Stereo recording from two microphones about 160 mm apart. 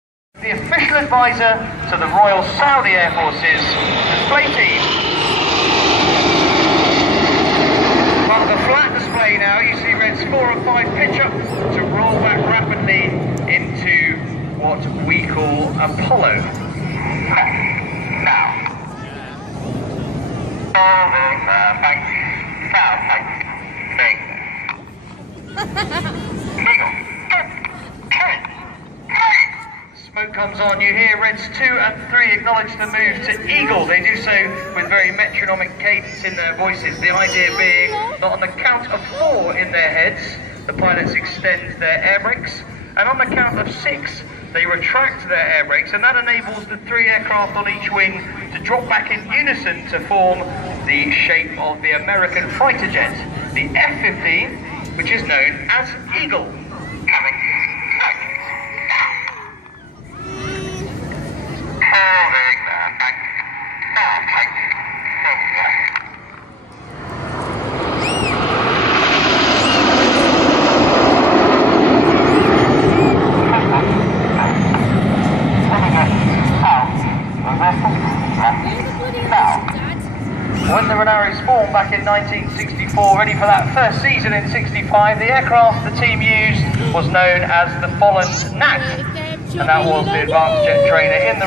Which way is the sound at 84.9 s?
Centre (ahead or behind).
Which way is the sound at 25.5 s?
20° right (ahead or behind).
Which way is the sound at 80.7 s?
20° left (ahead or behind).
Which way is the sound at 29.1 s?
90° right.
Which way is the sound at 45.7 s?
90° right.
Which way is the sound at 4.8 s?
40° right (ahead or behind).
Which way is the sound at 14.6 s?
90° right.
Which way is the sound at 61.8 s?
90° right.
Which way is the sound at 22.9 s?
90° right.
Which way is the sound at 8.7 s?
90° right.